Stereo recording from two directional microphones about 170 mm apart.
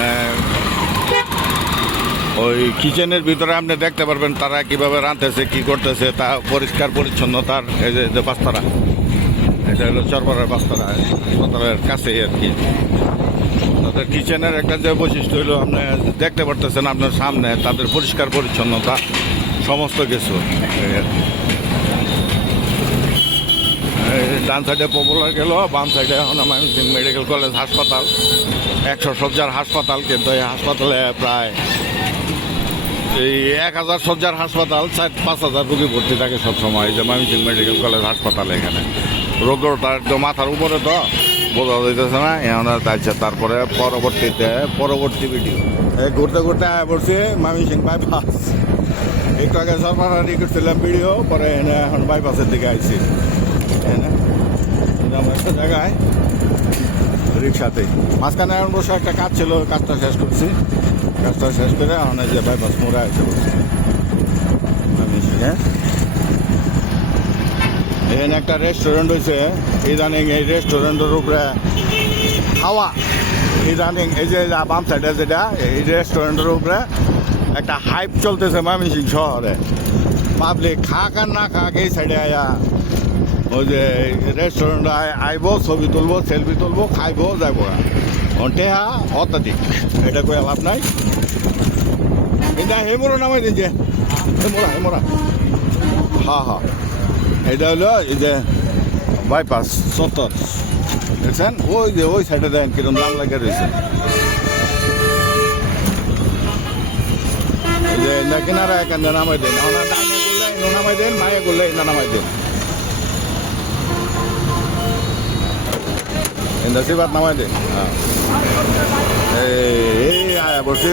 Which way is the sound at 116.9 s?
30° left (ahead or behind).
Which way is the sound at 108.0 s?
25° left (ahead or behind).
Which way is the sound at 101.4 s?
35° left (ahead or behind).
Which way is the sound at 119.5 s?
25° left (ahead or behind).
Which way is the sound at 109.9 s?
35° right (ahead or behind).